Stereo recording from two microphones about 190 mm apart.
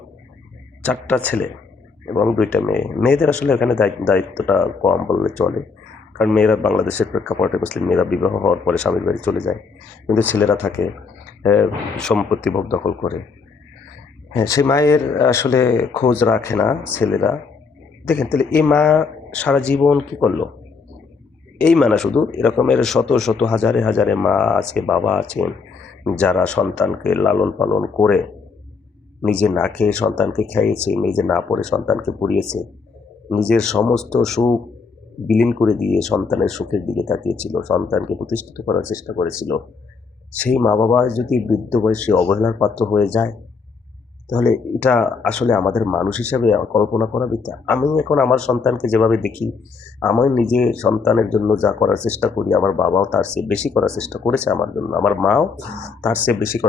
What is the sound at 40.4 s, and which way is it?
Speech, 5° left (ahead or behind).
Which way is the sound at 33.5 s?
5° left (ahead or behind).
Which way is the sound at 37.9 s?
5° left (ahead or behind).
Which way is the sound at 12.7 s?
20° left (ahead or behind).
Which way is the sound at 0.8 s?
5° left (ahead or behind).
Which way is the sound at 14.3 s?
15° left (ahead or behind).